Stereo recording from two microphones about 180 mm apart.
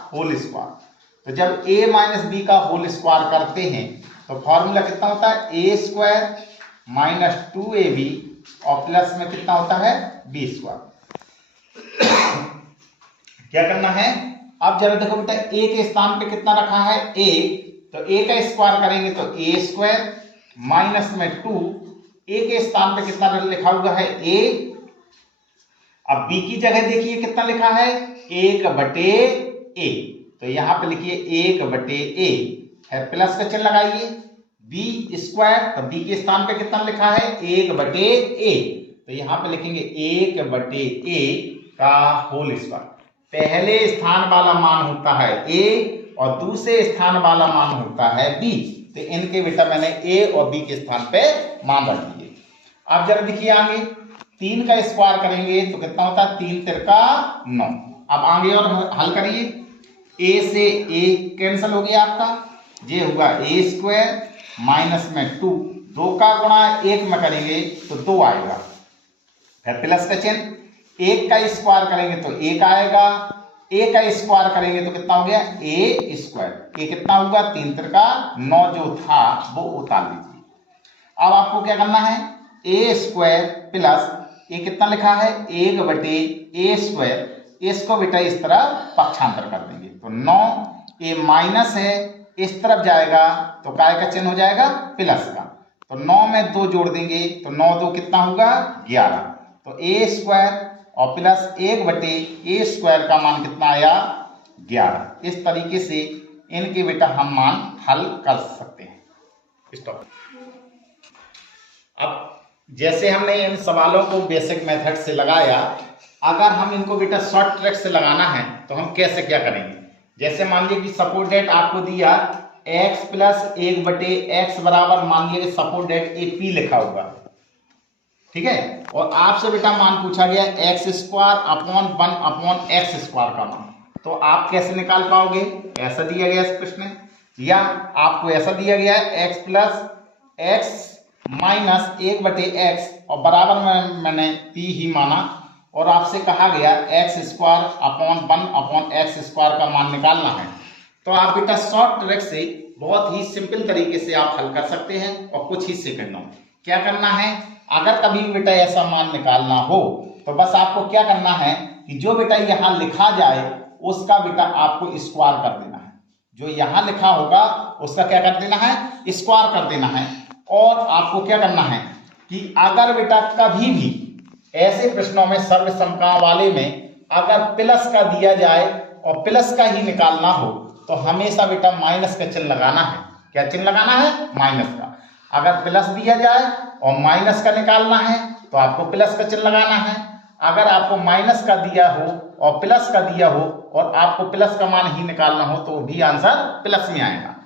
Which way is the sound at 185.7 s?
60° right (ahead or behind).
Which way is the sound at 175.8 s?
65° right (ahead or behind).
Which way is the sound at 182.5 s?
60° right (ahead or behind).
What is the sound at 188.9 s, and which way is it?
A man's voice, 60° right (ahead or behind).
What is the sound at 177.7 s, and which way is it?
A man's voice, 50° right (ahead or behind).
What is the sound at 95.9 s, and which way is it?
A man's voice, 60° right (ahead or behind).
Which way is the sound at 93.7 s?
50° right (ahead or behind).